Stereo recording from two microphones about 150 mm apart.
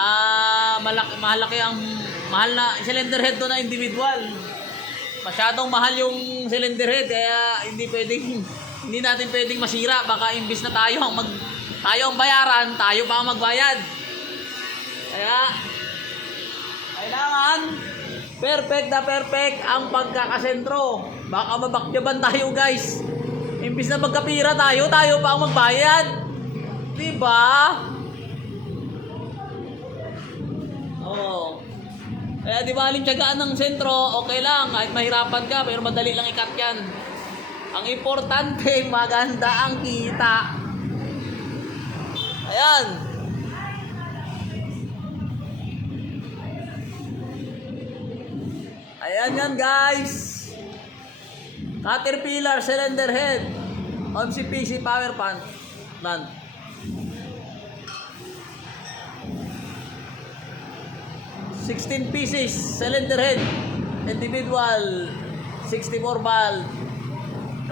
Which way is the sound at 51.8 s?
20° left (ahead or behind).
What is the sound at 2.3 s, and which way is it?
A woman's voice, 10° left (ahead or behind).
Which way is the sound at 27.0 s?
10° left (ahead or behind).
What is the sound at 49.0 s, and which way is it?
Speech, 20° left (ahead or behind).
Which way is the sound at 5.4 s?
5° left (ahead or behind).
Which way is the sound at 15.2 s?
15° left (ahead or behind).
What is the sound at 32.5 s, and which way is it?
Speech, 10° left (ahead or behind).